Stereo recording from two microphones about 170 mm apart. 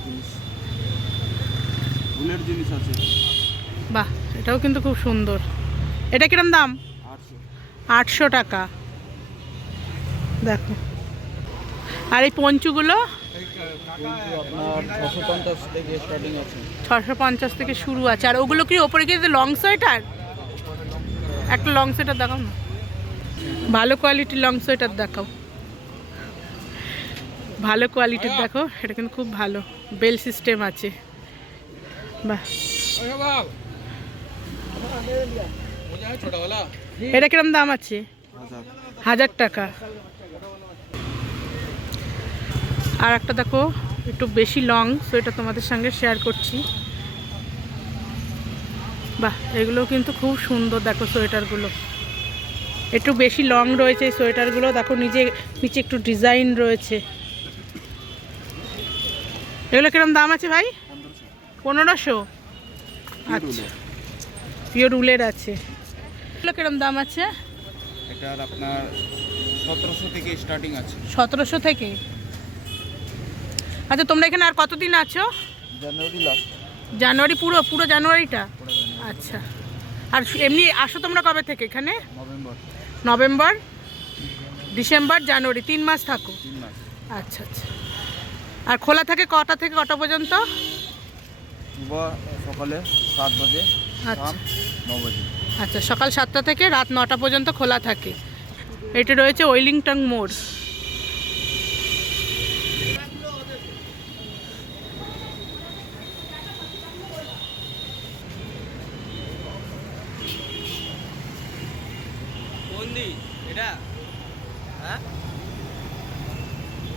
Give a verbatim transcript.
ফুলের জিনিস আছে। বাহ, এটাও কিন্তু খুব সুন্দর। এটা কিরম দাম? আটশো টাকা। দেখো, আর এই পঞ্চুগুলো ছশো পঞ্চাশ থেকে শুরু আছে। আর ওগুলো কি ওপরে কি লং সোয়েটার? একটা লং সোয়েটার দেখাও না, ভালো কোয়ালিটির লং সোয়েটার দেখাও, ভালো কোয়ালিটির দেখো। এটা কিন্তু খুব ভালো, বেল সিস্টেম আছে। বাহ, এটা কিরম দাম আছে? হাজার টাকা। আর একটা দেখো একটু বেশি লং, সো এটা তোমাদের সঙ্গে শেয়ার করছি। বাহ, এগুলো কিন্তু খুব সুন্দর দেখো সোয়েটারগুলো, একটু বেশি লং রয়েছে এই সোয়েটারগুলো। দেখো নিজে নিচে একটু ডিজাইন রয়েছে। এগুলো কিরম দাম আছে ভাই? পনেরোশো। আচ্ছা, পিওর উলের আছে। এগুলো কিরম দাম আছে? এটার আপনার সতেরোশো থেকে স্টার্টিং আছে। সতেরোশো থেকে। আচ্ছা, তোমরা এখানে আর কতদিন আছো? জানুয়ারি লাস্ট। জানুয়ারি পুরো পুরো জানুয়ারিটা? আচ্ছা। আর এমনি আসো তোমরা কবে থেকে এখানে? নভেম্বর। নভেম্বর, ডিসেম্বর, জানুয়ারি, তিন মাস থাকো? তিন মাস। আচ্ছা আচ্ছা। আর খোলা থাকে কটা থেকে কটা পর্যন্ত? সকালে সাত বাজে। আচ্ছা, নয় বাজে। আচ্ছা, সকাল সাতটা থেকে রাত নটা পর্যন্ত খোলা থাকে। এটা রয়েছে ওয়েলিংটন মোড়। এটা হ্যাঁ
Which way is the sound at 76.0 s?
30° left (ahead or behind).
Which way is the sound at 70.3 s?
90° left.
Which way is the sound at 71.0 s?
5° right (ahead or behind).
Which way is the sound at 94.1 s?
20° left (ahead or behind).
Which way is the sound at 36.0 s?
60° left (ahead or behind).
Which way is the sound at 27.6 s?
5° left (ahead or behind).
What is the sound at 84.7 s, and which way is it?
Speech, 15° left (ahead or behind).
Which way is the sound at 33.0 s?
55° left (ahead or behind).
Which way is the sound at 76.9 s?
10° left (ahead or behind).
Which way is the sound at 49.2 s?
5° left (ahead or behind).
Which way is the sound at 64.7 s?
15° left (ahead or behind).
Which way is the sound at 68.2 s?
80° left.